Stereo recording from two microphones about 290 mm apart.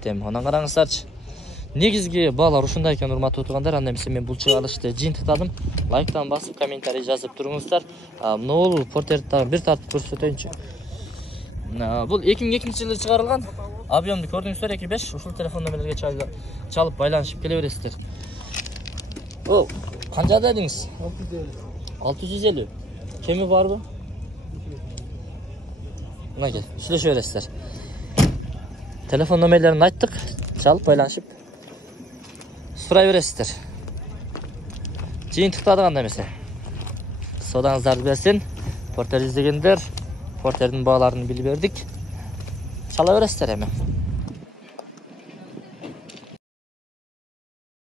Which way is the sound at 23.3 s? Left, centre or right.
Centre.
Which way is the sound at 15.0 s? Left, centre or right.
Left.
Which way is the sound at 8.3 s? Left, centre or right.
Centre.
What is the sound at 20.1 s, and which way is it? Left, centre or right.
Speech, centre.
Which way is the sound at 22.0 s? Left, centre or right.
Right.